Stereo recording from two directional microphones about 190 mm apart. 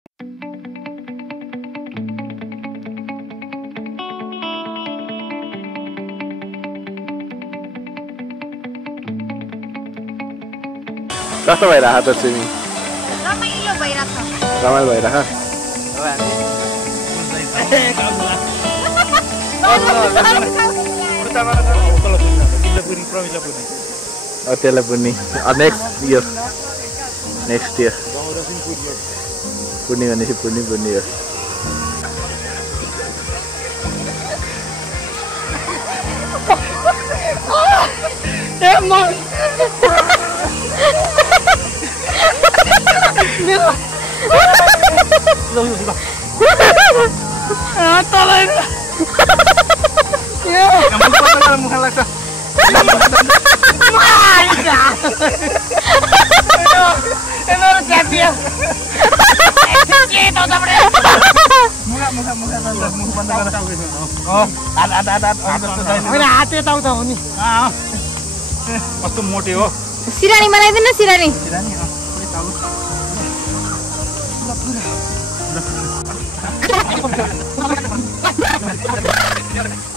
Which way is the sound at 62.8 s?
10° left (ahead or behind).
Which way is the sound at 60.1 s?
5° left (ahead or behind).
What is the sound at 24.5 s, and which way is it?
Speech, 5° right (ahead or behind).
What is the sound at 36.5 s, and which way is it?
Music, 5° left (ahead or behind).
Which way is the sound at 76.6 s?
Centre (ahead or behind).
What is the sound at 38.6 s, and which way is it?
Speech, 5° left (ahead or behind).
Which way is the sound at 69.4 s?
5° right (ahead or behind).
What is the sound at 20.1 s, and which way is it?
Snake, 25° left (ahead or behind).